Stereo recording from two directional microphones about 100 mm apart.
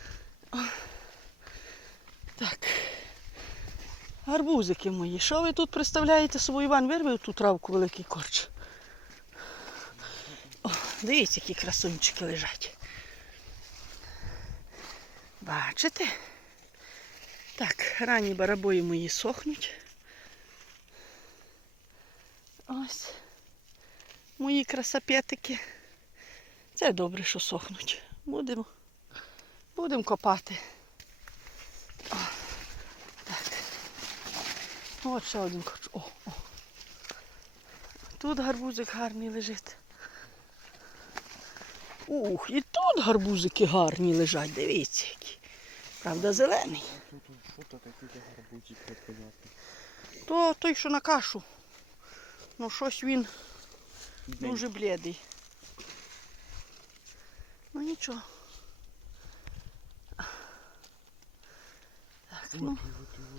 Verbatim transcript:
О. Так. Гарбузики мої. Що ви тут представляєте собою? Іван, вирви ту травку, великий корч. О, дивіться, які красунчики лежать. Бачите? Так, ранні барабої мої сохнуть. Ось. Мої красапетики. Це добре, що сохнуть. Будемо, будемо копати. О, так. От ще один корч. О, о. Тут гарбузик гарний лежить. Ух, і тут гарбузики гарні лежать, дивіться які. Правда, зелений. Що то такі гарбузики, непонятно? То той, що на кашу. Ну щось він дуже блідий. Ну нічого. Так, ну.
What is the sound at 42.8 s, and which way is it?
Speech, 70° left (ahead or behind).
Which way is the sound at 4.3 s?
65° left (ahead or behind).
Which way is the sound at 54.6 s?
5° left (ahead or behind).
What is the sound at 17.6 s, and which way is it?
Speech, 35° left (ahead or behind).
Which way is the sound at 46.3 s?
25° left (ahead or behind).